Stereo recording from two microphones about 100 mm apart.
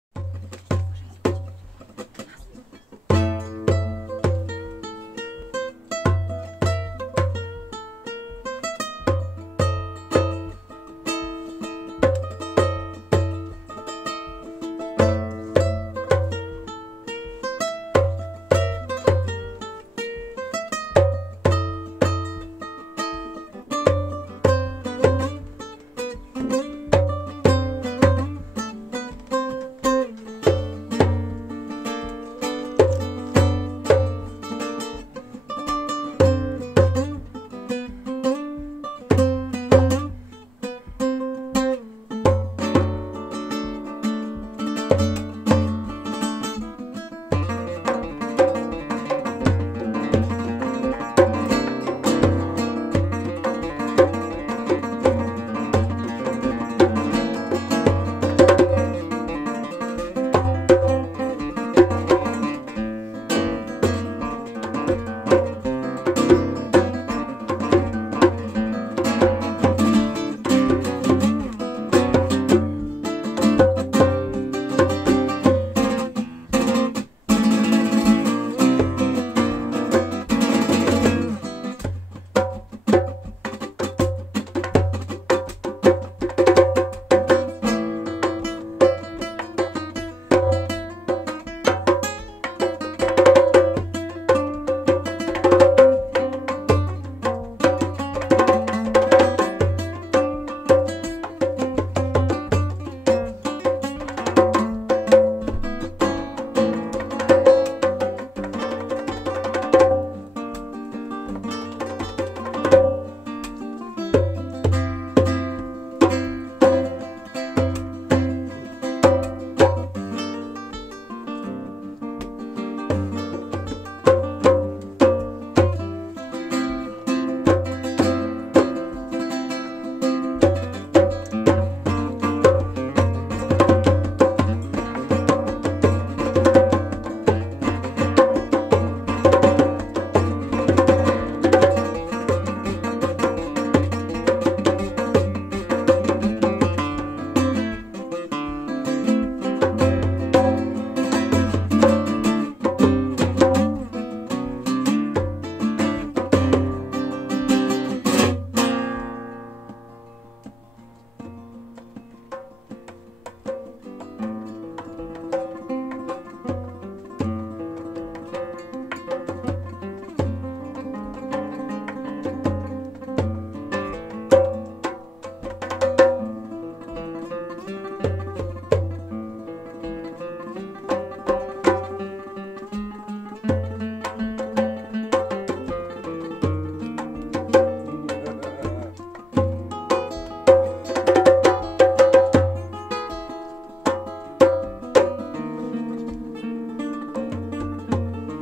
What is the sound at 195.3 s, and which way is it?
Guitar, 20° right (ahead or behind).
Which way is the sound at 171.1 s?
Centre (ahead or behind).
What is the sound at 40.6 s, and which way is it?
Music, 25° right (ahead or behind).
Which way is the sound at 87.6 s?
20° right (ahead or behind).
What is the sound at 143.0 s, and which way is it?
Music, 5° right (ahead or behind).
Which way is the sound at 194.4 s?
Centre (ahead or behind).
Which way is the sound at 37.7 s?
20° right (ahead or behind).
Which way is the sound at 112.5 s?
Centre (ahead or behind).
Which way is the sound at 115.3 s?
20° right (ahead or behind).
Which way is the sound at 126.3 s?
15° right (ahead or behind).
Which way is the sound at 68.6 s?
20° right (ahead or behind).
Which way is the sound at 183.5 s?
Centre (ahead or behind).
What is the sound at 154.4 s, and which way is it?
Music, 20° right (ahead or behind).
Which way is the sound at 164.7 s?
Centre (ahead or behind).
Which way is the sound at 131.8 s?
20° right (ahead or behind).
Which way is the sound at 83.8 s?
Centre (ahead or behind).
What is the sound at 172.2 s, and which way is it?
Music, centre (ahead or behind).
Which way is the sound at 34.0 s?
20° right (ahead or behind).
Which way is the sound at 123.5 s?
5° right (ahead or behind).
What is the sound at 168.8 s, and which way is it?
Music, 5° right (ahead or behind).